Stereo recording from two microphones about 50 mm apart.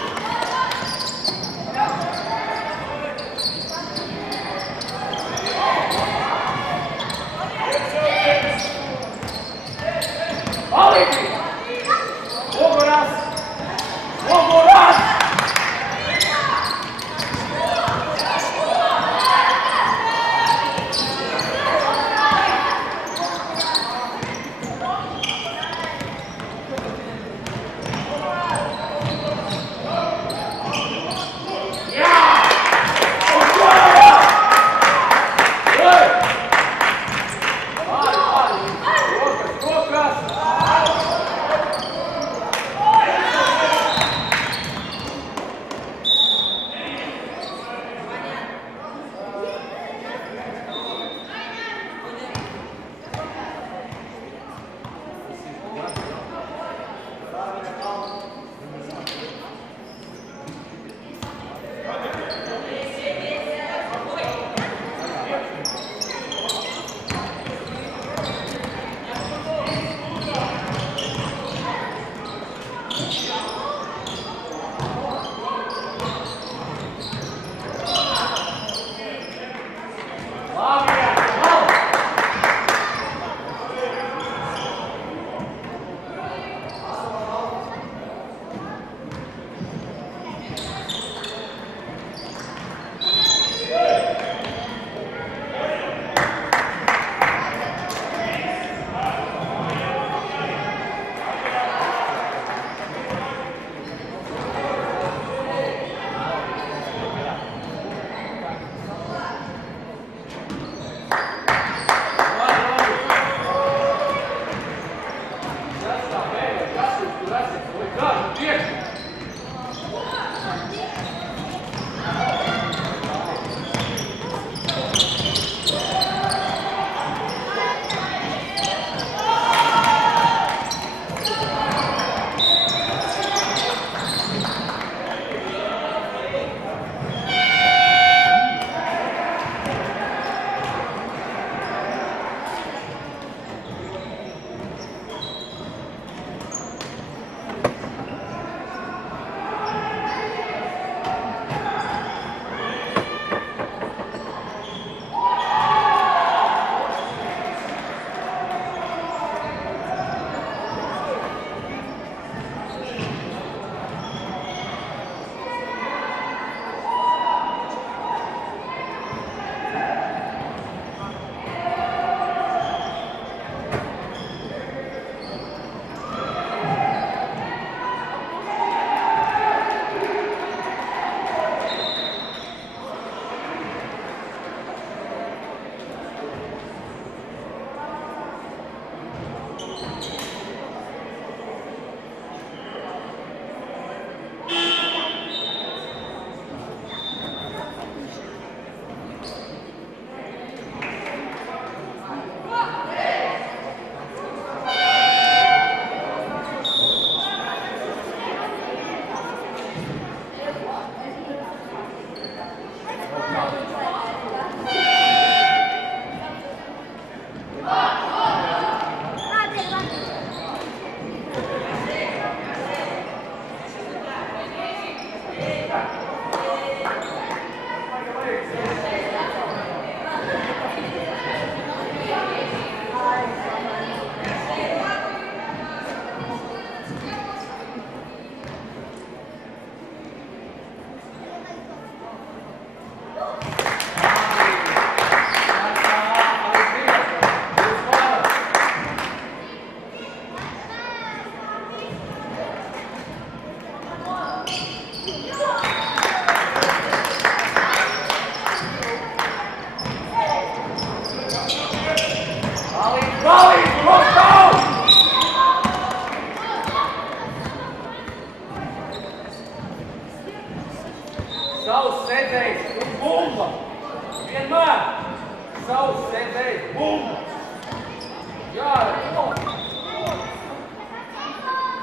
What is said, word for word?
Savs sēdējs un bumba. Vienmēr. Savs sēdējs, bumba. Jā,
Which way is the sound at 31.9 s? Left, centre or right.
Centre.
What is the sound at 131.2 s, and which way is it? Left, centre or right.
Basketball bounce, centre.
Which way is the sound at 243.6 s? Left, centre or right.
Right.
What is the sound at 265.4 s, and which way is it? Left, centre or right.
Basketball bounce, centre.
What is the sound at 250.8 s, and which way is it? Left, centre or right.
Children playing, right.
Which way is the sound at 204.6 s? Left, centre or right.
Centre.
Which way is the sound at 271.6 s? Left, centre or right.
Right.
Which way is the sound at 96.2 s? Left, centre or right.
Right.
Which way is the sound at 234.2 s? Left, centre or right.
Centre.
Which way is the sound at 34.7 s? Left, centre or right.
Centre.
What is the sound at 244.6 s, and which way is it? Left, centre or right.
Applause, right.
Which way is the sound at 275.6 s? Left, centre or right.
Right.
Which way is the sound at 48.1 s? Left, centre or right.
Centre.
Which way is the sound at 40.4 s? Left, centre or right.
Centre.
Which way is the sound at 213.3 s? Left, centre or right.
Right.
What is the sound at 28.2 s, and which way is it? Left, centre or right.
Basketball bounce, centre.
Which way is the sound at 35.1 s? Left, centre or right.
Centre.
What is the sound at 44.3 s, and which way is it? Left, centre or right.
Basketball bounce, right.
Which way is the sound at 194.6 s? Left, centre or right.
Centre.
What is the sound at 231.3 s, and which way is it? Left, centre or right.
Chatter, right.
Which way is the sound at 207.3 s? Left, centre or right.
Left.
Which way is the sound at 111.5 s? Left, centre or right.
Right.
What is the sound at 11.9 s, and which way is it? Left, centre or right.
Basketball bounce, right.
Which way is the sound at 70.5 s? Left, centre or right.
Centre.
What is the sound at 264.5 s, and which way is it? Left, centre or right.
Basketball bounce, centre.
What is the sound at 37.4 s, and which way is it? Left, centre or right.
Ping, right.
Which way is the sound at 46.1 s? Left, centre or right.
Centre.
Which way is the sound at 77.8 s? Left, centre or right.
Centre.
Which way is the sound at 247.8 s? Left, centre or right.
Right.